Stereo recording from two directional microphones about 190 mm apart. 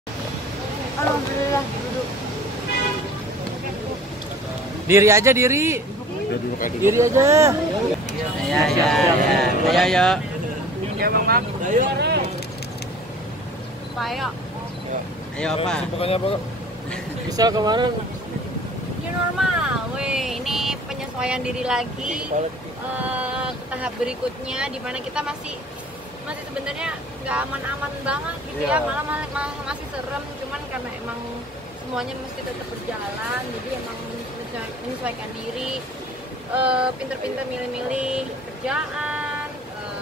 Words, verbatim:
Alhamdulillah duduk. Diri aja diri. Diri aja. Ya ya ya. Ya ya. Oke Bang Mak. Ayo. Ayo. Ayo apa? Pokoknya apa? Bisa kemarin. Ya normal, weh. Ini penyesuaian diri lagi uh, ke tahap berikutnya, dimana kita masih masih sebenarnya nggak aman-aman banget gitu ya, malah, malah, malah masih serem, cuman karena emang semuanya mesti tetap berjalan, jadi emang menyesuaikan diri, uh, pinter-pinter milih-milih kerjaan.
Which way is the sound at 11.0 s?
55° right (ahead or behind).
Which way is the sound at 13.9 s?
Centre (ahead or behind).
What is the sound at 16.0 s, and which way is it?
Speech, 30° left (ahead or behind).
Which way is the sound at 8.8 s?
Centre (ahead or behind).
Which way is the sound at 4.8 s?
15° right (ahead or behind).